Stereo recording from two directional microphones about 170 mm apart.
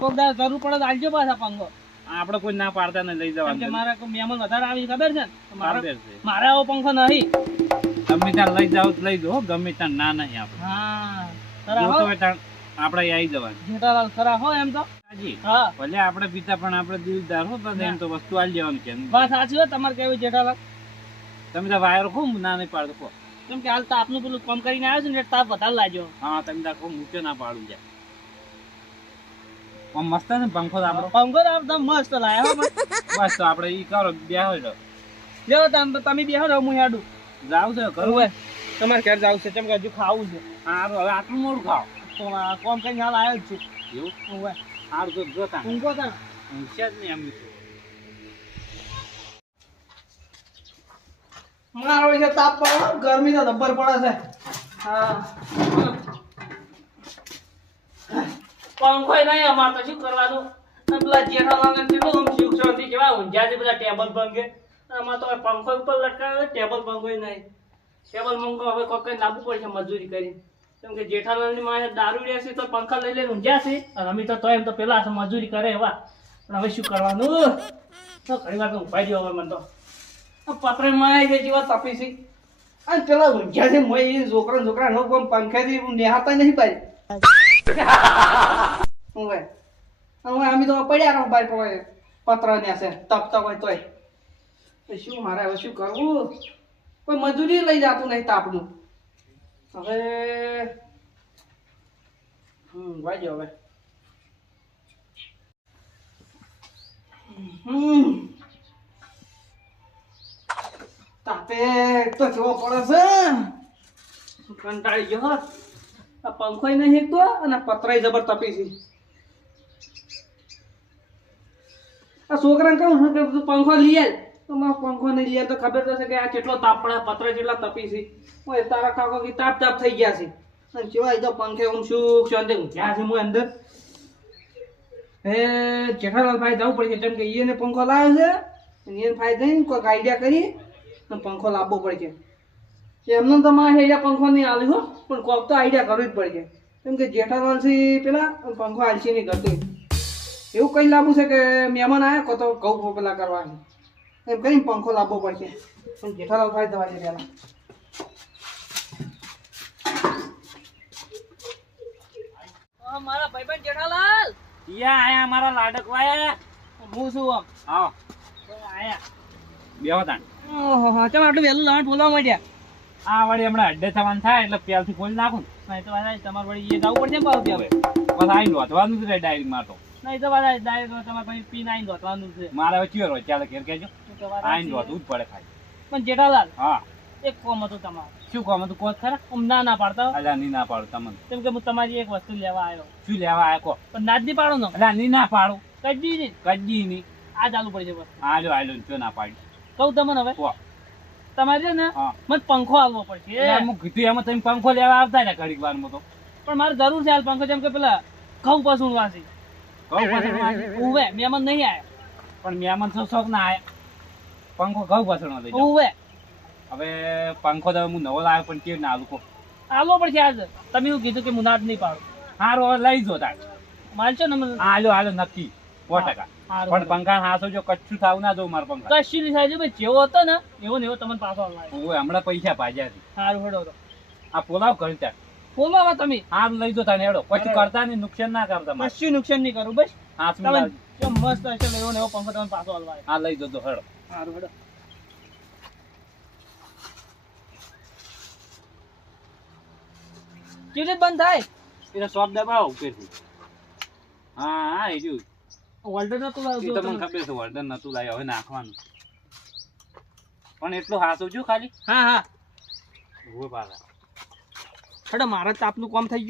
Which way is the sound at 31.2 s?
40° right (ahead or behind).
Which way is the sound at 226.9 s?
5° right (ahead or behind).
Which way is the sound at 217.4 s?
5° right (ahead or behind).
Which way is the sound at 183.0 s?
20° right (ahead or behind).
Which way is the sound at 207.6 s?
40° right (ahead or behind).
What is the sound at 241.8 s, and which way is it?
Speech, 25° right (ahead or behind).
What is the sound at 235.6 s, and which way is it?
Speech, 35° right (ahead or behind).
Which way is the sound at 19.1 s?
45° right (ahead or behind).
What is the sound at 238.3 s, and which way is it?
A man's voice, 10° right (ahead or behind).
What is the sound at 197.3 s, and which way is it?
Speech, 30° right (ahead or behind).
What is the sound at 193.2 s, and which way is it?
Speech, 20° right (ahead or behind).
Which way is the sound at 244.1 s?
40° right (ahead or behind).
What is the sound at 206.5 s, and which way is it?
A man's voice, 30° right (ahead or behind).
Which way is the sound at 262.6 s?
85° right.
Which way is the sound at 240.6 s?
Centre (ahead or behind).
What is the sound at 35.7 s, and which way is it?
A man's voice, 25° right (ahead or behind).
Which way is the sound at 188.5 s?
5° right (ahead or behind).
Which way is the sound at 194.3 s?
45° right (ahead or behind).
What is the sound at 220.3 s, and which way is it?
A man's voice, 30° right (ahead or behind).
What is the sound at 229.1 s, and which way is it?
Speech, 30° right (ahead or behind).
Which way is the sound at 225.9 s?
25° right (ahead or behind).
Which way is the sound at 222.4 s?
10° right (ahead or behind).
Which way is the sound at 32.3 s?
Centre (ahead or behind).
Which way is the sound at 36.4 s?
15° right (ahead or behind).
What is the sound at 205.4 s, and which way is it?
A man's voice, 15° right (ahead or behind).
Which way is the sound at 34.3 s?
30° right (ahead or behind).